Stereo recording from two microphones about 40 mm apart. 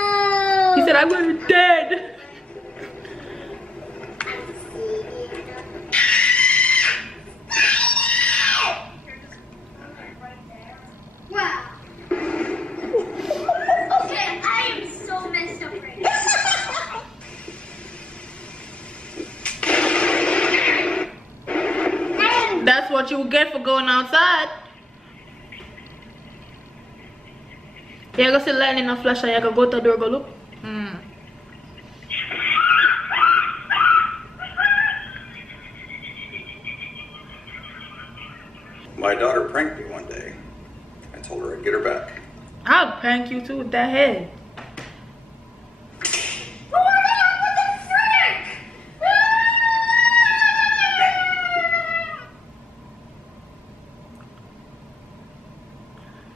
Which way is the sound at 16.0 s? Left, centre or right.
Left.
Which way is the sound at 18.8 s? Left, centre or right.
Left.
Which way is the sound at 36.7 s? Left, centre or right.
Left.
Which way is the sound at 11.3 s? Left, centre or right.
Left.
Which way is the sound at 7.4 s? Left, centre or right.
Left.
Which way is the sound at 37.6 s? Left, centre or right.
Left.